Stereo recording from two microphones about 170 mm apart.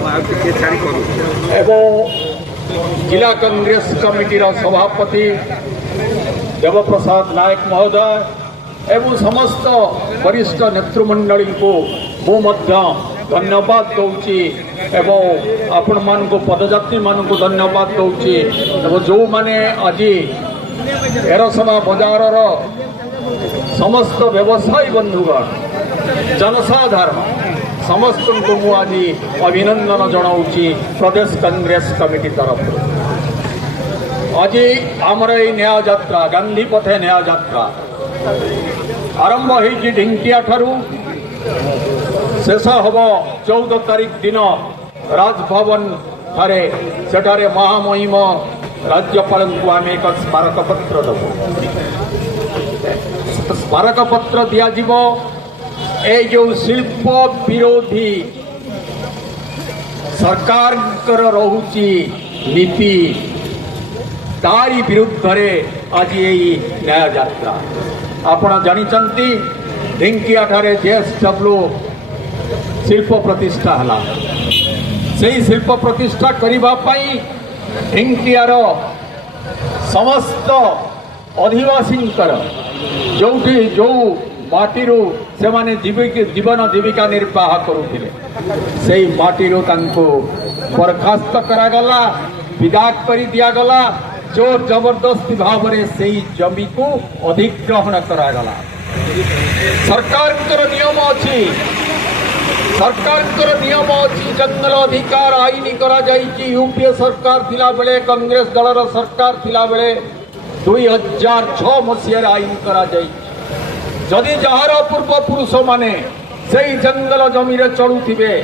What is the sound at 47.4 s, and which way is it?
A man's voice, 45° right (ahead or behind).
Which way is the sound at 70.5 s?
50° right (ahead or behind).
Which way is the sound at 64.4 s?
45° right (ahead or behind).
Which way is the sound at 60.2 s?
45° right (ahead or behind).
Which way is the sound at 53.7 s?
45° right (ahead or behind).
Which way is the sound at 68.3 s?
40° right (ahead or behind).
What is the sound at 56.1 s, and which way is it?
A man's voice, 50° right (ahead or behind).